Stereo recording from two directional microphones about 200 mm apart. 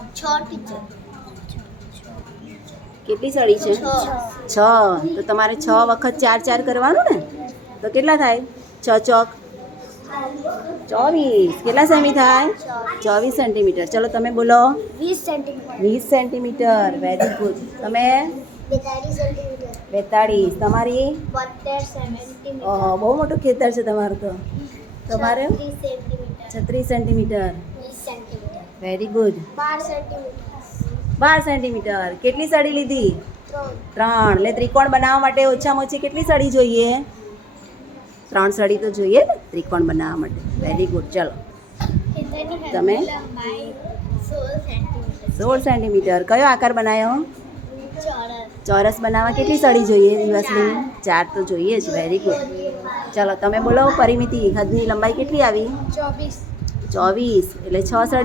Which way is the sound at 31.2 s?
10° right (ahead or behind).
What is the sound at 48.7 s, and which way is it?
A woman's voice, 15° right (ahead or behind).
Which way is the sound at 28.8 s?
5° right (ahead or behind).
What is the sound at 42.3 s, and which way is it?
A woman's voice, 15° right (ahead or behind).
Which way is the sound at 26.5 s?
10° right (ahead or behind).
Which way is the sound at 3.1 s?
25° right (ahead or behind).